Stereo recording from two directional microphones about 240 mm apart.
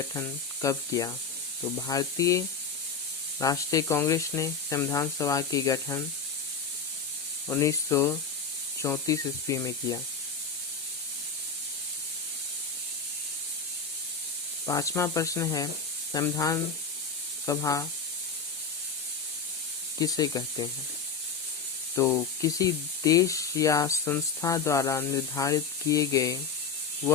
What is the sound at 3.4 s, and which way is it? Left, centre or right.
Speech, centre.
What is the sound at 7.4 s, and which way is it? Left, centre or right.
Speech, centre.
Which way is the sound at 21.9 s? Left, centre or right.
Centre.